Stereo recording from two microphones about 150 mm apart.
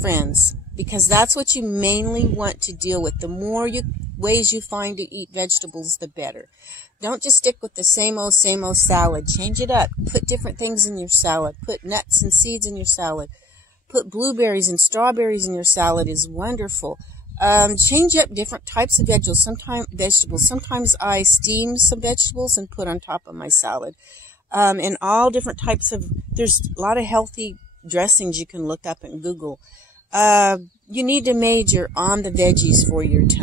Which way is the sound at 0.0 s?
15° right (ahead or behind).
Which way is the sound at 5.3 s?
15° right (ahead or behind).